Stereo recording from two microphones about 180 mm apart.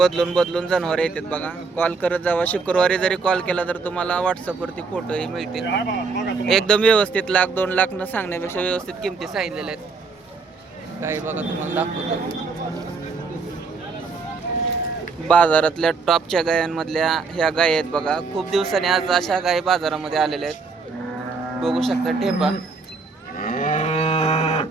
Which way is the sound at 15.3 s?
10° left (ahead or behind).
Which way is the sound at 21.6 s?
Centre (ahead or behind).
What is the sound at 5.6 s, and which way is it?
Speech, 75° left (ahead or behind).